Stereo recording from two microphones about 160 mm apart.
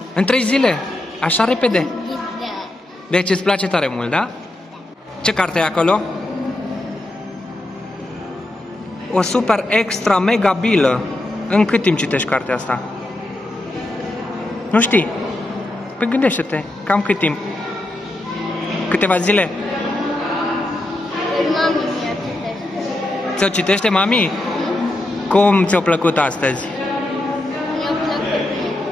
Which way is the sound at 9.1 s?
5° left (ahead or behind).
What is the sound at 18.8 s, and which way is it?
Speech, 10° left (ahead or behind).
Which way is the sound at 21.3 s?
Centre (ahead or behind).